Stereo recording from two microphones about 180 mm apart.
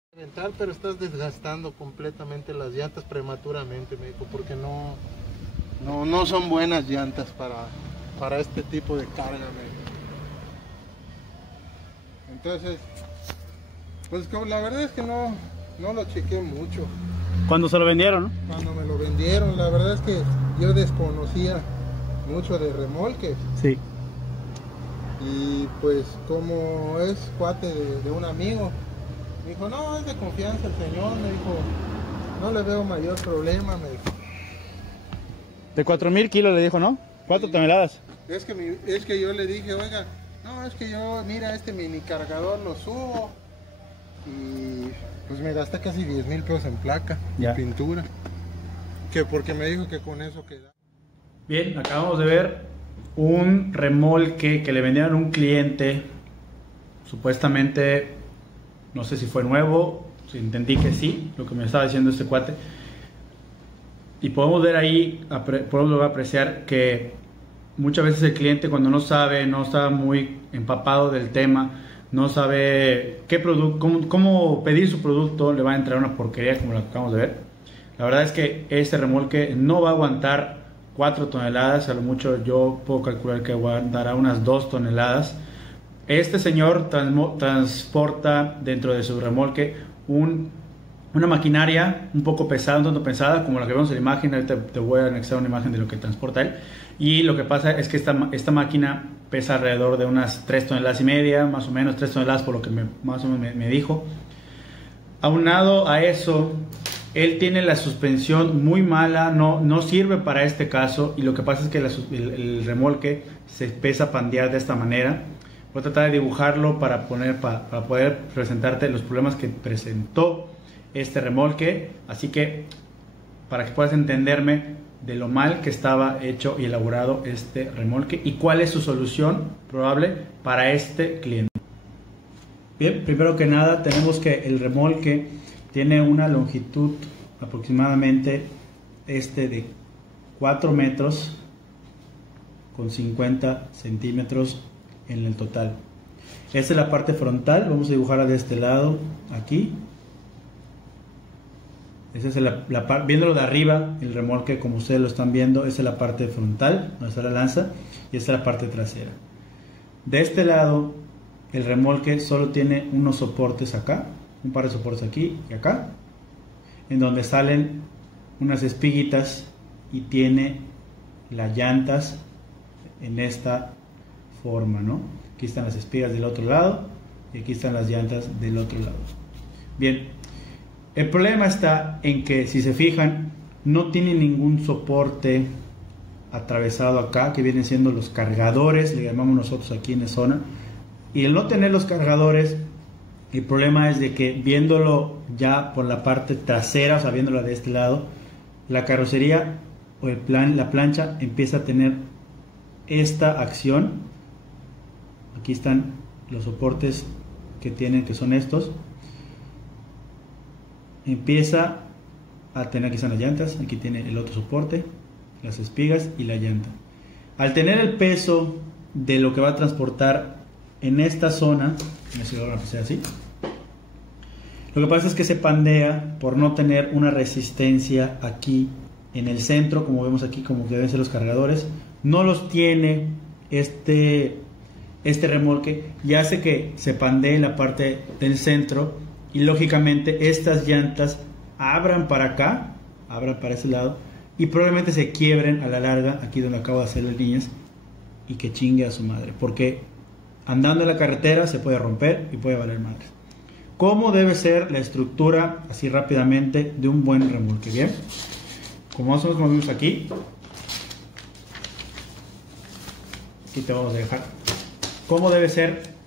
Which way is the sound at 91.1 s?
5° left (ahead or behind).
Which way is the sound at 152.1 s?
60° left (ahead or behind).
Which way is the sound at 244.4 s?
60° left (ahead or behind).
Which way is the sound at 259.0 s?
60° left (ahead or behind).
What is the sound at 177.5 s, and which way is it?
Speech, 65° left (ahead or behind).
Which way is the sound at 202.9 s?
55° left (ahead or behind).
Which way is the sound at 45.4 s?
75° left (ahead or behind).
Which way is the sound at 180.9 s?
60° left (ahead or behind).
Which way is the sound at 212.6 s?
55° left (ahead or behind).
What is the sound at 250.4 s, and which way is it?
Speech, 50° left (ahead or behind).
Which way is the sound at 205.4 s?
60° left (ahead or behind).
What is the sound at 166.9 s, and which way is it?
A man's voice, 60° left (ahead or behind).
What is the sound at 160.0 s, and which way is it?
A man's voice, 60° left (ahead or behind).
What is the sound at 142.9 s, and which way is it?
A man's voice, 55° left (ahead or behind).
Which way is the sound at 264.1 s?
55° left (ahead or behind).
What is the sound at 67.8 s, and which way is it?
Speech, 5° left (ahead or behind).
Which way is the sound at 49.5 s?
90° left.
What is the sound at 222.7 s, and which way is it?
Speech, 55° left (ahead or behind).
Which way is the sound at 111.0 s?
5° left (ahead or behind).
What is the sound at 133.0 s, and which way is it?
A man's voice, 55° left (ahead or behind).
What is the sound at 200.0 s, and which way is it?
Speech, 55° left (ahead or behind).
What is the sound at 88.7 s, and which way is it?
Speech, 5° left (ahead or behind).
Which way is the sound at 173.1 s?
60° left (ahead or behind).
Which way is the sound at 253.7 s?
55° left (ahead or behind).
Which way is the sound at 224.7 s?
50° left (ahead or behind).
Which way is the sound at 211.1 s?
60° left (ahead or behind).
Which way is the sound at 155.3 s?
55° left (ahead or behind).